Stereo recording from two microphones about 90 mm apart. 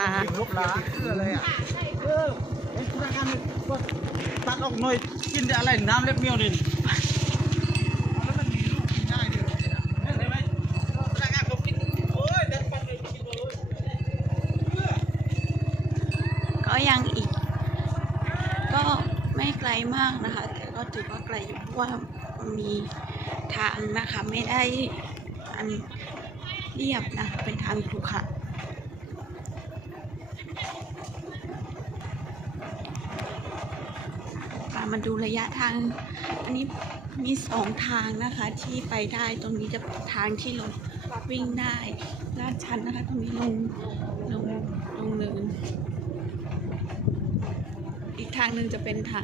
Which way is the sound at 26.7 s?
35° right (ahead or behind).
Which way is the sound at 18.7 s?
50° right (ahead or behind).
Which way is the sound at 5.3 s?
40° left (ahead or behind).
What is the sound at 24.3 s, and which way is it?
Speech, 30° right (ahead or behind).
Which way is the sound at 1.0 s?
40° left (ahead or behind).